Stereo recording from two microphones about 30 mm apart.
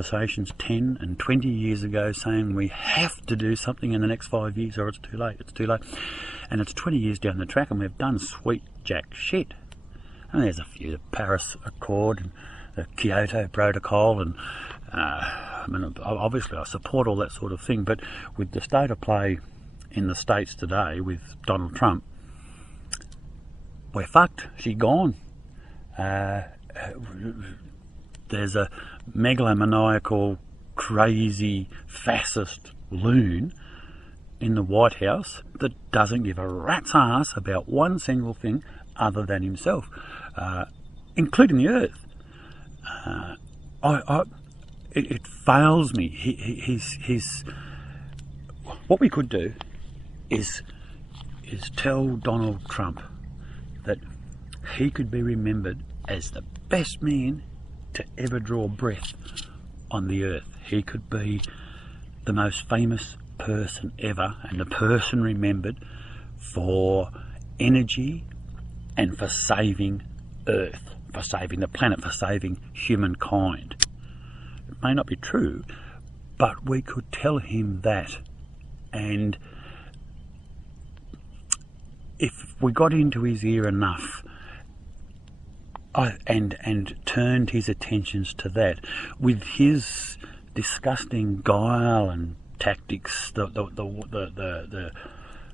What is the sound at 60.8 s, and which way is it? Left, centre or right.
Speech, left.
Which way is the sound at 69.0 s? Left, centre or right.
Left.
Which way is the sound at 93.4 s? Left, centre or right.
Left.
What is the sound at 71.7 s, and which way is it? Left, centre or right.
Speech, left.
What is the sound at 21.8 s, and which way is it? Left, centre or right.
Speech, centre.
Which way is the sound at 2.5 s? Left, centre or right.
Left.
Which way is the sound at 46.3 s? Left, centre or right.
Left.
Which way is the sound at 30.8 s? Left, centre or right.
Left.